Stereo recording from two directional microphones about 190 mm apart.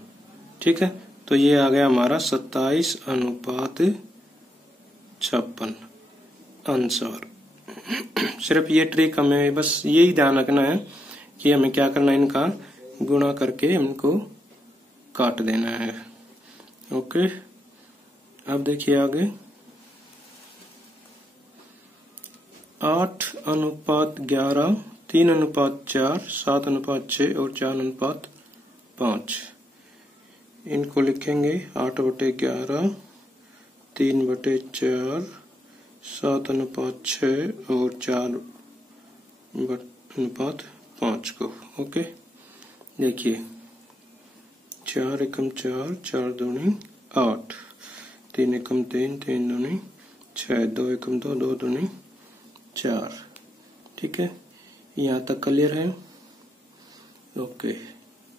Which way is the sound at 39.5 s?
5° right (ahead or behind).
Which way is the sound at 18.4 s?
10° right (ahead or behind).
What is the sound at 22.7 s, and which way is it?
Speech, 10° right (ahead or behind).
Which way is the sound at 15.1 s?
10° right (ahead or behind).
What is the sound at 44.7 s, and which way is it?
Speech, 5° right (ahead or behind).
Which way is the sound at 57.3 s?
20° right (ahead or behind).